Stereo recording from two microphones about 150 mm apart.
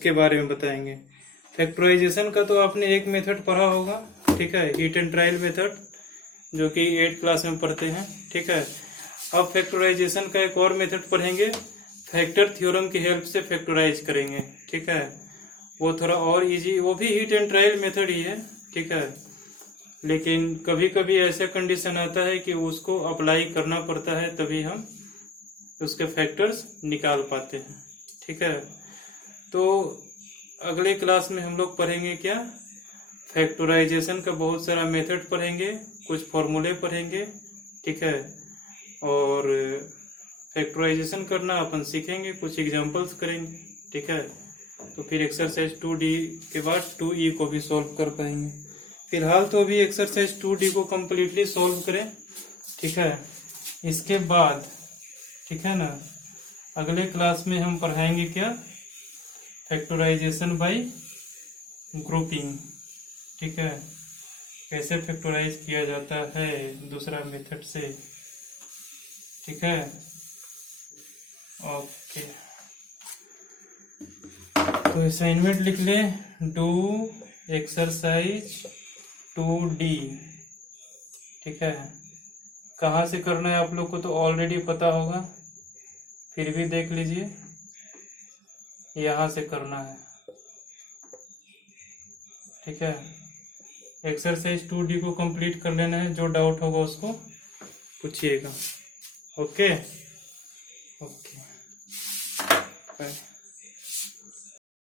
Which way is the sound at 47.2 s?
45° left (ahead or behind).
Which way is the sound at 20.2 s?
70° left (ahead or behind).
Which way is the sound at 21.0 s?
80° left.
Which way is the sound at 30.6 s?
70° left (ahead or behind).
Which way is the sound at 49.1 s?
50° left (ahead or behind).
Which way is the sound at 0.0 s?
90° left.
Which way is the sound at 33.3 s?
70° left (ahead or behind).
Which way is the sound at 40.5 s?
80° left.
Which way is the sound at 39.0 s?
80° left.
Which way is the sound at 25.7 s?
75° left (ahead or behind).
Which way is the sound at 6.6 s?
55° left (ahead or behind).